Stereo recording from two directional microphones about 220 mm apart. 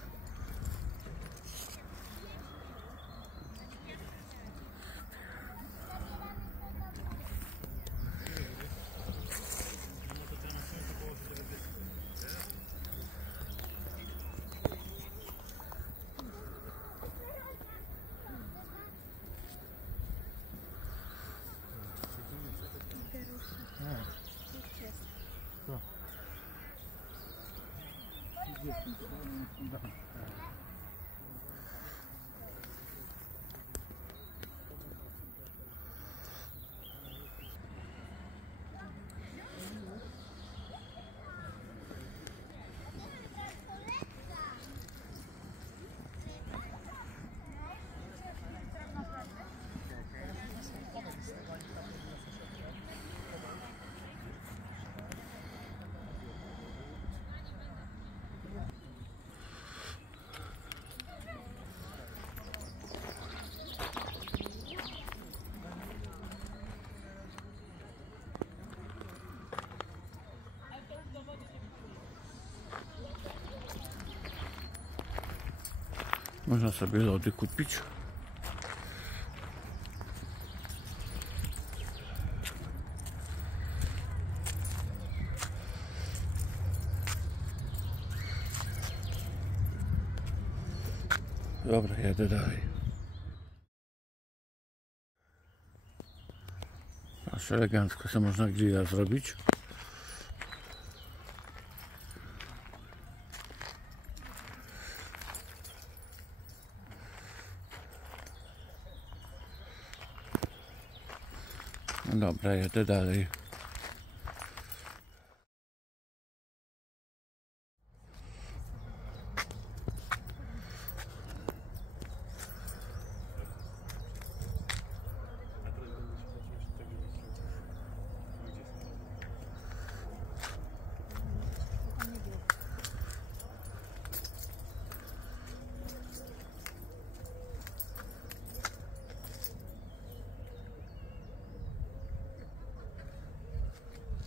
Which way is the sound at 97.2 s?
Centre (ahead or behind).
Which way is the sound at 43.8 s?
45° left (ahead or behind).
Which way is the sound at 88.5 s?
20° right (ahead or behind).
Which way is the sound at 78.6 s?
10° right (ahead or behind).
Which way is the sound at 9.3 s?
10° left (ahead or behind).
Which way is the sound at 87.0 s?
5° left (ahead or behind).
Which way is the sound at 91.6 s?
10° right (ahead or behind).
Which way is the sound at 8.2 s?
10° right (ahead or behind).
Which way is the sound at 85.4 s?
5° right (ahead or behind).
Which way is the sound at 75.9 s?
Centre (ahead or behind).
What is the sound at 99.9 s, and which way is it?
Horse, centre (ahead or behind).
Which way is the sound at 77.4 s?
15° right (ahead or behind).